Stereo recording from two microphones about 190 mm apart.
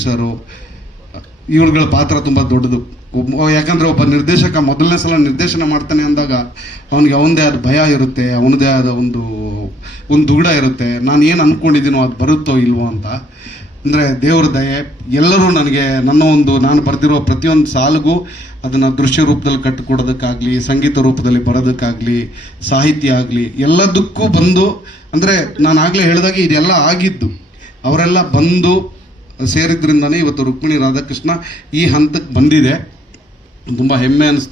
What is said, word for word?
ಸರು ಇವ್ರುಗಳ ಪಾತ್ರ ತುಂಬ ದೊಡ್ಡದು. ಯಾಕಂದರೆ ಒಬ್ಬ ನಿರ್ದೇಶಕ ಮೊದಲನೇ ಸಲ ನಿರ್ದೇಶನ ಮಾಡ್ತಾನೆ ಅಂದಾಗ ಅವನಿಗೆ ಅವನದೇ ಆದ ಭಯ ಇರುತ್ತೆ, ಅವನದೇ ಆದ ಒಂದು ಒಂದು ದುಗುಡ ಇರುತ್ತೆ, ನಾನು ಏನು ಅಂದ್ಕೊಂಡಿದ್ದೀನೋ ಅದು ಬರುತ್ತೋ ಇಲ್ವೋ ಅಂತ. ಅಂದರೆ ದೇವ್ರ ದಯೆ, ಎಲ್ಲರೂ ನನಗೆ ನನ್ನ ಒಂದು ನಾನು ಬರೆದಿರೋ ಪ್ರತಿಯೊಂದು ಸಾಲಿಗೂ ಅದನ್ನು ದೃಶ್ಯ ರೂಪದಲ್ಲಿ ಕಟ್ಟಿಕೊಡೋದಕ್ಕಾಗಲಿ, ಸಂಗೀತ ರೂಪದಲ್ಲಿ ಬರೋದಕ್ಕಾಗಲಿ, ಸಾಹಿತ್ಯ ಆಗಲಿ ಎಲ್ಲದಕ್ಕೂ ಬಂದು, ಅಂದರೆ ನಾನು ಆಗಲೇ ಹೇಳಿದಾಗ ಇದೆಲ್ಲ ಆಗಿದ್ದು ಅವರೆಲ್ಲ ಬಂದು ಸೇರಿದ್ರಿಂದನೇ ಇವತ್ತು ರುಕ್ಮಿಣಿ ರಾಧಾಕೃಷ್ಣ ಈ ಹಂತಕ್ಕೆ ಬಂದಿದೆ. ತುಂಬ ಹೆಮ್ಮೆ ಅನಿಸ್ತು.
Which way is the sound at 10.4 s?
70° left (ahead or behind).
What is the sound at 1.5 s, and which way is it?
A man's voice, 65° left (ahead or behind).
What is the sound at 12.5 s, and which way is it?
A man's voice, 65° left (ahead or behind).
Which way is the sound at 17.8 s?
65° left (ahead or behind).